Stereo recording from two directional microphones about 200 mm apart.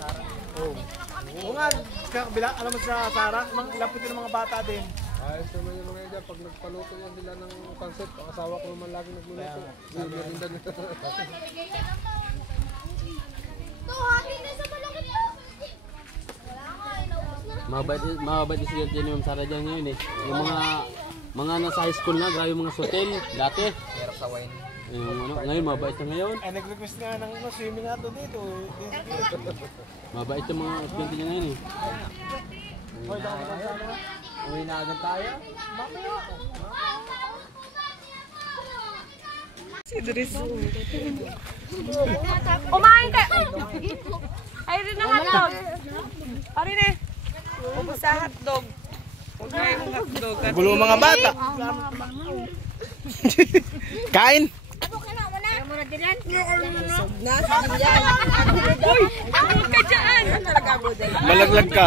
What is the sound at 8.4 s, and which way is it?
Speech, 20° left (ahead or behind).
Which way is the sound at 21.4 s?
20° left (ahead or behind).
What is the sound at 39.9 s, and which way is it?
Speech, 40° left (ahead or behind).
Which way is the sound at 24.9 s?
25° left (ahead or behind).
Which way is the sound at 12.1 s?
45° right (ahead or behind).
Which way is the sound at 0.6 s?
5° right (ahead or behind).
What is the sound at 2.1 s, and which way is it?
Speech, 5° right (ahead or behind).